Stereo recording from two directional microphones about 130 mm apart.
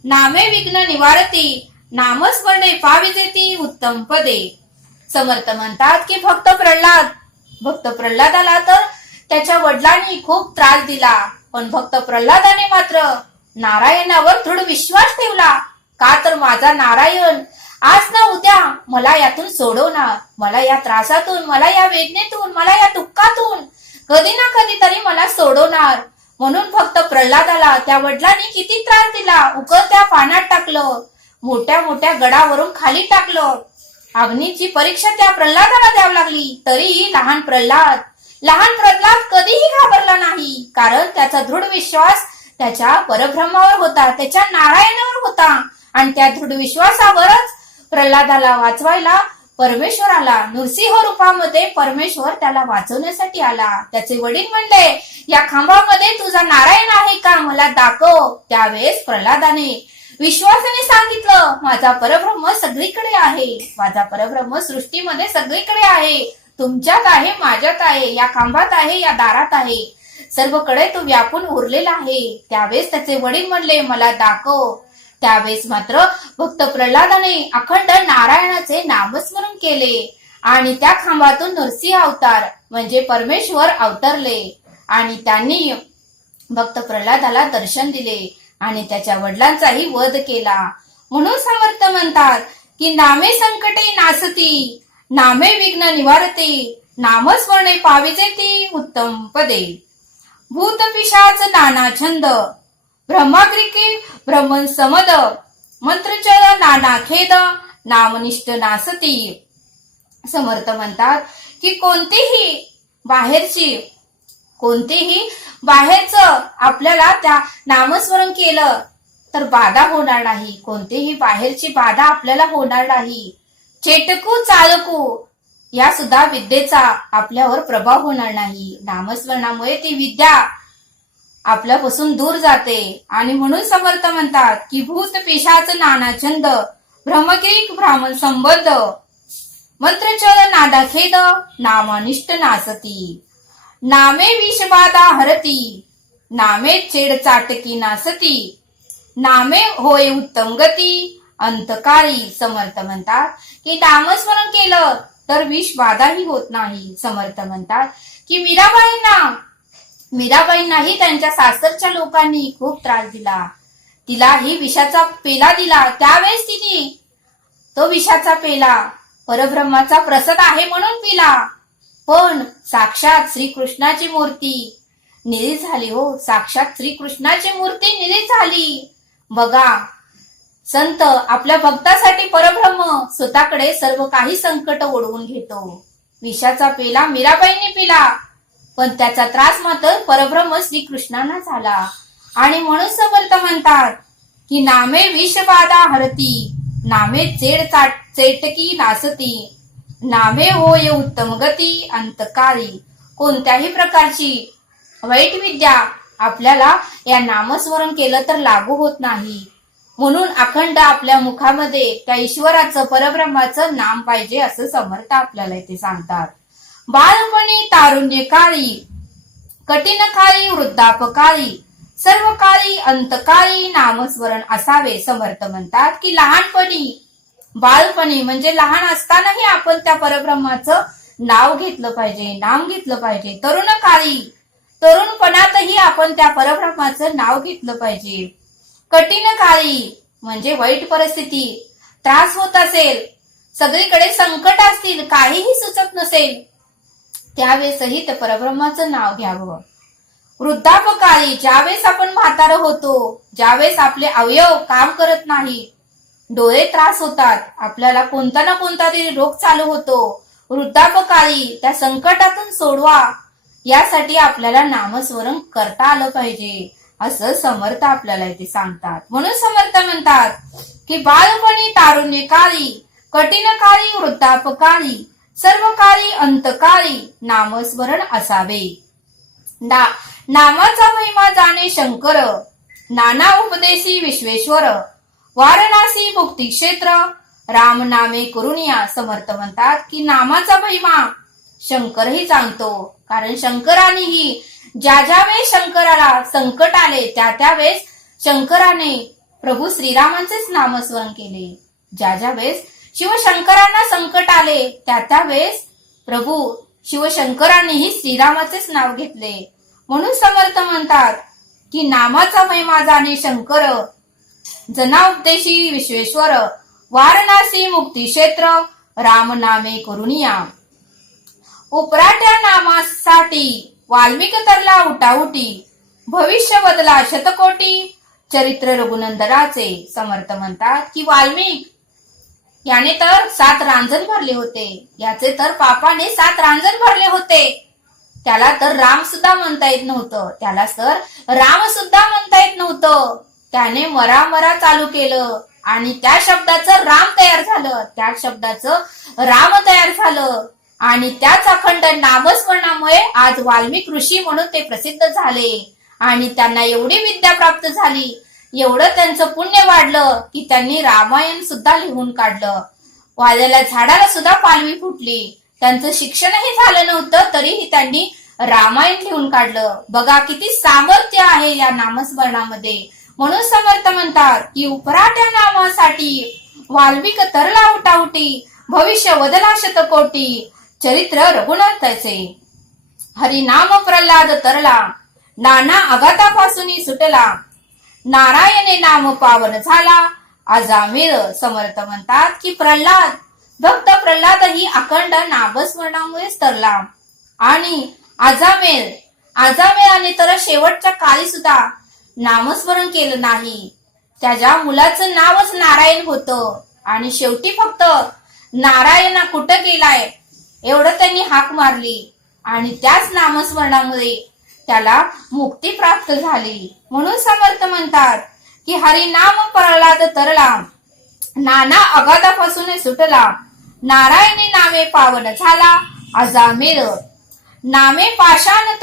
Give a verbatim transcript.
नामे विघ्न निवारती, नामस्मरणे पाविजेती उत्तम पदे. समर्थ म्हणतात की भक्त प्रल्हाद भक्त प्रल्हादाला तर त्याच्या वडिलांनी खूप त्रास दिला, पण भक्त प्रल्हादाने मात्र नारायणावर दृढ विश्वास ठेवला. का तर माझा नारायण आज ना उद्या मला यातून सोडवणार, मला या त्रासातून, मला या वेदनेतून, मला या दुःखातून कधी ना कधी तरी मला सोडवणार. म्हणून भक्त प्रल्हादाला त्या वडिलांनी किती त्रास दिला. उकळत्या पाण्यात टाकलं, मोठ्या मोठ्या गडावरून खाली टाकलं. अग्नीची परीक्षा त्या प्रल्हादाला द्यावी लागली, तरीही लहान प्रल्हाद लहान प्रल्हाद कधीही घाबरला नाही. कारण त्याचा दृढ विश्वास त्याच्या परब्रह्मावर होता, त्याच्या नारायणावर होता. आणि त्या दृढ विश्वासावरच प्रल्हादाला वाचवायला परमेश्वर आला. नृसिंह रूपामध्ये परमेश्वर त्याला वाचवण्यासाठी आला. त्याचे वडील म्हणले, या खांबामध्ये तुझा नारायण आहे का, मला दाखव. त्यावेळेस प्रल्हादाने विश्वासाने सांगितलं, माझा परब्रह्म सगळीकडे आहे, माझा परब्रह्म सृष्टीमध्ये सगळीकडे आहे, तुमच्यात आहे, माझ्यात आहे, या खांबात आहे, या दारात आहे, सर्वकडे तो व्यापून उरलेला आहे. त्यावेळेस त्याचे वडील म्हणले, मला दाखव. त्यावेळेस मात्र भक्त प्रल्हादाने अखंड नारायणाचे नामस्मरण केले आणि त्या खांबातून नृसिंह अवतार म्हणजे परमेश्वर अवतरले आणि त्यांनी भक्त प्रल्हादाला दर्शन दिले आणि त्याच्या वडिलांचाही वध केला. म्हणून समर्थ म्हणतात की नामे संकटे नासती, नामे विघ्न निवारते, नामस्मरणे पाविजेती उत्तम पदे. भूत पिशाच नाना छंद, ब्रह्माग्रिके ब्रह्मन समद, मंत्रचर नाना खेद, नामनिष्ठ नासती. समर्थ म्हणतात की कोणतीही बाहेरची कोणतीही बाहेरच आपल्याला त्या नामस्मरण केलं तर बाधा होणार नाही, कोणतीही बाहेरची बाधा आपल्याला होणार नाही. चेटकू चालकू या सुद्धा विद्येचा आपल्यावर प्रभाव होणार नाही. नामस्मरणामुळे ती विद्या आपल्यापासून दूर जाते. आणि म्हणून समर्थ म्हणतात की भूत पिशाच नाना छंद, ब्रह्मगिरी ब्राह्मण संबंध, मंत्रचर नादा खेद, नामानिष्ठ नासती. नामे विषबाधा हरती, नामे चेड चाटकी नासती, नामे होय उत्तम गती, अंतकाळी. समर्थ म्हणतात की नामस्मरण केलं तर विष बाधाही होत नाही. समर्थ म्हणतात की मीराबाईंना मीराबाईंनाही त्यांच्या सासरच्या लोकांनी खूप त्रास दिला, तिलाही विषाचा पेला दिला. त्यावेळेस तिने तो विषाचा पेला परब्रह्माचा प्रसाद आहे म्हणून पिला, पण साक्षात श्रीकृष्णाची मूर्ती निरी झाली. हो, साक्षात श्रीकृष्णाची मूर्ती निरी झाली. बघा, संत आपल्या भक्तासाठी परब्रह्म स्वतःकडे सर्व काही संकट ओढवून घेतो. विषाचा पेला मीराबाईंनी पिला, पण त्याचा त्रास मात्र परब्रह्म श्रीकृष्णांना झाला. आणि म्हणून समर्थ म्हणतात की नामे विषबाधा हरती, नामे चेड चाट चेटकी नासती, नामे होय उत्तम गती, अंतकाळी. कोणत्याही प्रकारची वाईट विद्या आपल्याला या नामस्मरण केलं तर लागू होत नाही. म्हणून अखंड आपल्या मुखामध्ये त्या ईश्वराचं परब्रह्माचं नाम पाहिजे असं समर्थ आपल्याला इथे सांगतात. बालपणी तारुण्य काळी, कठीण काळी वृद्धापकाळी, सर्व काळी अंतकाळी नामस्मरण असावे. समर्थ म्हणतात की लहानपणी बालपणी म्हणजे लहान असतानाही आपण त्या परब्रह्माचं नाव घेतलं पाहिजे, नाम घेतलं पाहिजे. तरुण काळी तरुणपणातही आपण त्या परब्रह्माचं नाव घेतलं पाहिजे. कठीण काळी म्हणजे वाईट परिस्थिती, त्रास होत असेल, सगळीकडे संकट असतील, काहीही सुचत नसेल, त्यावेळेसही त्या परब्रह्माचं नाव घ्यावं. वृद्धापकाळी ज्यावेळेस आपण म्हातार होतो, ज्यावेळेस आपले अवयव काम करत नाही, डोळे त्रास होतात, आपल्याला कोणता ना कोणता तरी रोग चालू होतो, वृद्धापकाळी त्या संकटातून सोडवा यासाठी आपल्याला नामस्मरण करता आलं पाहिजे असं समर्थ आपल्याला इथे सांगतात. म्हणून समर्थ म्हणतात की बालपणी तारुण्य काळी कठीण काळी वृद्धापकाळी सर्व काळी अंतकाळी नामस्मरण असावे. ना नामाचा महिमा जाणे शंकर, नाना उपदेशी विश्वेश्वर, वारणासी मुक्ती क्षेत्र राम नामे करुणिया. समर्थ म्हणतात की नामाचा महिमा शंकरही जाणतो, कारण शंकरानेही ज्या ज्या वेळेस शंकराला संकट आले त्या त्यावेळेस शंकराने प्रभू श्रीरामांचेच नामस्मरण केले. ज्या ज्या वेळेस शिवशंकरांना संकट आले त्या त्यावेळेस प्रभू शिवशंकरांनीही श्रीरामाचेच नाव घेतले. म्हणून समर्थ म्हणतात की नामाचा महिमा जाणे शंकर, जना उपदेशी विश्वेश्वर, वारणासी मुक्ती क्षेत्र राम नामे करुणिया. उपराट्या नामासाठी वाल्मिक तरला उठाउटी, भविष्य बदला शतकोटी चरित्र रघुनंदनाचे. समर्थ म्हणतात की वाल्मिक याने तर सात रांजण भरले होते, याचे तर पापाने सात रांजण भरले होते, त्याला तर राम सुद्धा म्हणता येत नव्हतं, त्याला तर राम सुद्धा म्हणता येत नव्हतं. त्याने मरा मरा चालू केलं आणि त्या शब्दाचं राम तयार झालं, त्या शब्दाचं राम तयार झालं आणि त्याच अखंड नामस्मरणामुळे आज वाल्मिक ऋषी म्हणून ते प्रसिद्ध झाले आणि त्यांना एवढी विद्या प्राप्त झाली, एवढं त्यांचं पुण्य वाढलं की त्यांनी रामायण सुद्धा लिहून काढलं. वाल्याला झाडाला सुद्धा पालवी फुटली, त्यांचं शिक्षणही झालं नव्हतं तरीही त्यांनी रामायण लिहून काढलं. बघा किती सामर्थ्य आहे या नामस्मरणामध्ये. म्हणून समर्थ म्हणतात की उपराट्या नामासाठी वाल्मिक तरला उठाउटी, भविष्य वदला शतकोटी चरित्र रघुनाथाचे. हरिनाम प्रल्हाद तरला, नाना आघातापासून सुटला, नारायणे नाम पावन झाला अजामीर. समर्थ म्हणतात की प्रल्हाद भक्त प्रल्हाद ही अखंड नामस्मरणामुळेच तरला आणि अजामेर अजामेराने तर शेवटच्या काळी सुद्धा नामस्मरण केलं नाही. त्याच्या मुलाचं नावच नारायण होतं आणि शेवटी फक्त नारायणा कुठं गेलाय एवढं त्यांनी हाक मारली आणि त्याच नामस्मरणामुळे त्याला मुक्ती प्राप्त झाली. म्हणून समर्थ म्हणतात की हरिनाम प्रल्हाद तरला, नाना अगाधापासून सुटला, नारायणी नामे पावन झाला अजामीर. नामे पाषाण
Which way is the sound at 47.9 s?
30° left (ahead or behind).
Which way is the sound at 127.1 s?
30° left (ahead or behind).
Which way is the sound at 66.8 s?
30° left (ahead or behind).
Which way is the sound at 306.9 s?
30° left (ahead or behind).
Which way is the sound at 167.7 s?
25° left (ahead or behind).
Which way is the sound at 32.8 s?
30° left (ahead or behind).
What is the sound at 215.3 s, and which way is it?
A child's voice, 25° left (ahead or behind).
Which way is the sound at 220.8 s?
25° left (ahead or behind).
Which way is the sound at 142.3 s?
25° left (ahead or behind).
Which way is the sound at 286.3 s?
25° left (ahead or behind).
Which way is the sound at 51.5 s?
25° left (ahead or behind).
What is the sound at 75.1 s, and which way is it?
A woman's voice, 30° left (ahead or behind).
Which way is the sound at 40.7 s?
30° left (ahead or behind).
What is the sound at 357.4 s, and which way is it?
A woman's voice, 30° left (ahead or behind).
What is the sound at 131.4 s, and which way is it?
A woman's voice, 25° left (ahead or behind).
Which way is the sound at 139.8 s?
25° left (ahead or behind).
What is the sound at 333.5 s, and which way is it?
A woman's voice, 30° left (ahead or behind).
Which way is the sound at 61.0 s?
30° left (ahead or behind).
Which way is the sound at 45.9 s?
25° left (ahead or behind).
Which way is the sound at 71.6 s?
30° left (ahead or behind).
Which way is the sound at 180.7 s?
30° left (ahead or behind).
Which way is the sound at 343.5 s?
30° left (ahead or behind).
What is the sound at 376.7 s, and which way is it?
A woman's voice, 25° left (ahead or behind).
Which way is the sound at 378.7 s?
25° left (ahead or behind).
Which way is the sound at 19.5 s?
30° left (ahead or behind).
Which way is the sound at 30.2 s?
25° left (ahead or behind).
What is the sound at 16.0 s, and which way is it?
A woman's voice, 30° left (ahead or behind).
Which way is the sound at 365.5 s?
30° left (ahead or behind).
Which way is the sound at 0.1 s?
30° left (ahead or behind).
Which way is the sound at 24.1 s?
30° left (ahead or behind).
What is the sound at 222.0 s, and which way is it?
A child's voice, 25° left (ahead or behind).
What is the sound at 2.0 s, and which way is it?
A woman's voice, 30° left (ahead or behind).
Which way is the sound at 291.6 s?
25° left (ahead or behind).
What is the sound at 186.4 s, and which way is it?
A child's voice, 25° left (ahead or behind).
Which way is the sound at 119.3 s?
30° left (ahead or behind).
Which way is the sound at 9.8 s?
25° left (ahead or behind).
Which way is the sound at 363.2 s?
30° left (ahead or behind).